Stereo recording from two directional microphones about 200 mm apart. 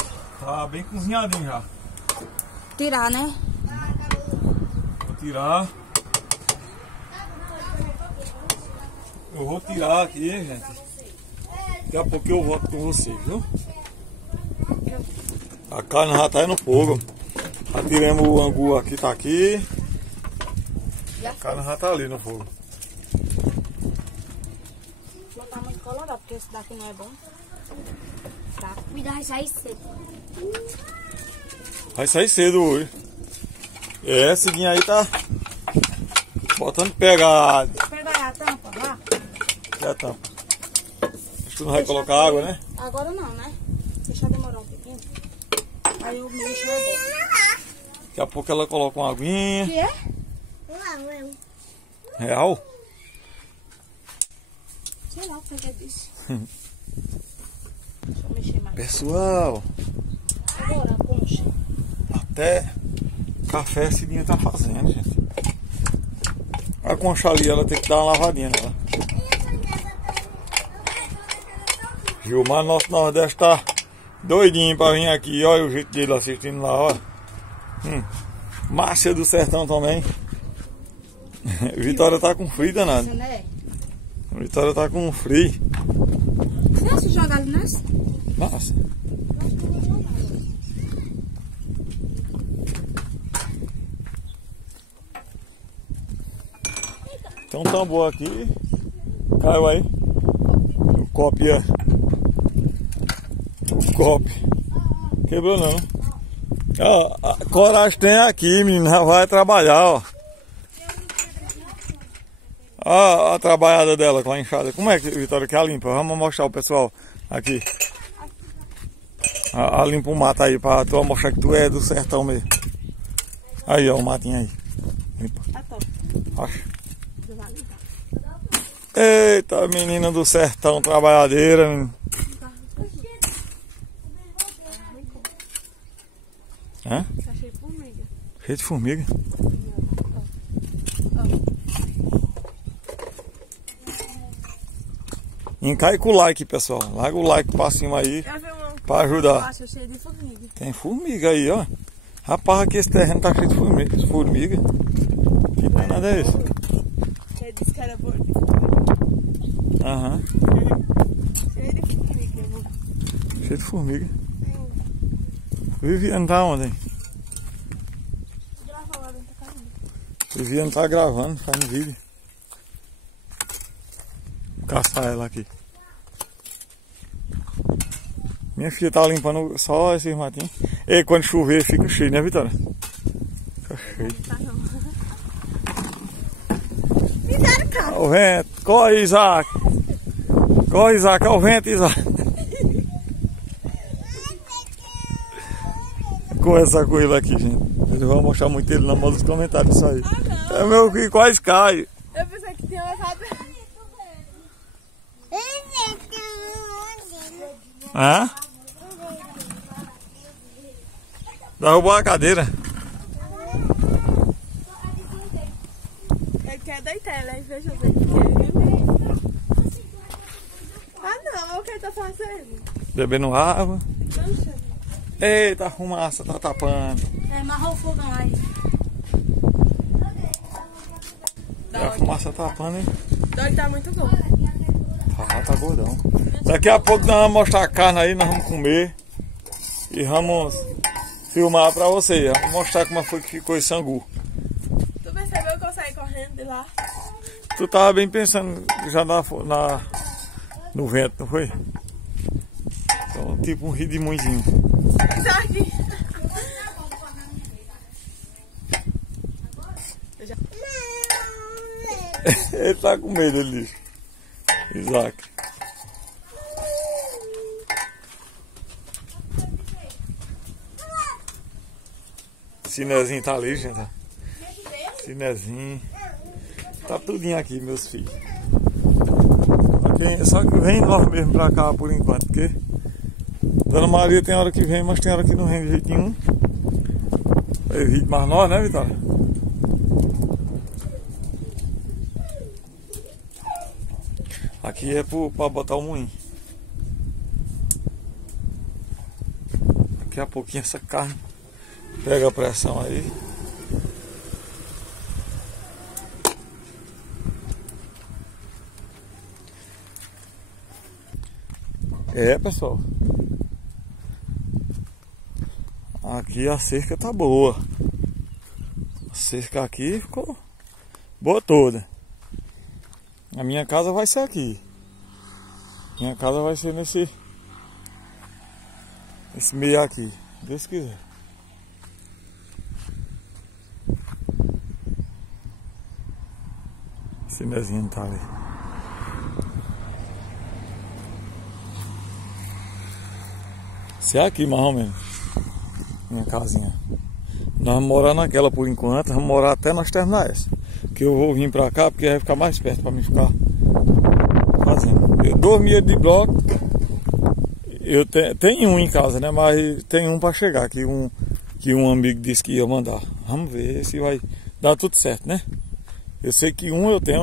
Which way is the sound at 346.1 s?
15° left (ahead or behind).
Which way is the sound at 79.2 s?
10° right (ahead or behind).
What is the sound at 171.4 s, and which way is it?
Speech, centre (ahead or behind).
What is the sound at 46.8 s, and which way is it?
Baby cry, 40° right (ahead or behind).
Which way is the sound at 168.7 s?
30° right (ahead or behind).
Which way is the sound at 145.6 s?
15° right (ahead or behind).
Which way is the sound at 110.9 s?
45° right (ahead or behind).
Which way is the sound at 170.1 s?
15° right (ahead or behind).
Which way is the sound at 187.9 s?
15° left (ahead or behind).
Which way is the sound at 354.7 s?
15° left (ahead or behind).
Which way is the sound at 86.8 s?
55° left (ahead or behind).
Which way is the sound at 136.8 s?
5° right (ahead or behind).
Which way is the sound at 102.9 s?
50° left (ahead or behind).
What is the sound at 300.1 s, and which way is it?
Speech, 5° left (ahead or behind).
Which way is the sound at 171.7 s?
15° right (ahead or behind).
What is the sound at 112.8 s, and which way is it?
Speech, centre (ahead or behind).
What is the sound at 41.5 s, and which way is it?
Speech, centre (ahead or behind).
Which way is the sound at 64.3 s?
10° left (ahead or behind).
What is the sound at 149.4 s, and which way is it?
Speech, 15° right (ahead or behind).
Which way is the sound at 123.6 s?
10° right (ahead or behind).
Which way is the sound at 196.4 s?
10° right (ahead or behind).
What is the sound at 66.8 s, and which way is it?
Stir, 10° left (ahead or behind).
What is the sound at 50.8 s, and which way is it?
A child's voice, 60° right (ahead or behind).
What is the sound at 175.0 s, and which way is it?
Speech, centre (ahead or behind).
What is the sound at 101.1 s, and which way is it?
A man's voice, 20° left (ahead or behind).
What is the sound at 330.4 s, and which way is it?
Speech, 35° left (ahead or behind).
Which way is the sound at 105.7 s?
45° left (ahead or behind).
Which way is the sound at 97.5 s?
30° left (ahead or behind).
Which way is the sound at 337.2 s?
10° left (ahead or behind).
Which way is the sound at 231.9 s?
Centre (ahead or behind).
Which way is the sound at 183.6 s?
5° left (ahead or behind).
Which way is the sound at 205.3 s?
5° right (ahead or behind).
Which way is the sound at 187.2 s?
55° left (ahead or behind).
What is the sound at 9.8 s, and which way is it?
Speech, 40° right (ahead or behind).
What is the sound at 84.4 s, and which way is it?
Speech, centre (ahead or behind).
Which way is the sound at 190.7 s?
10° right (ahead or behind).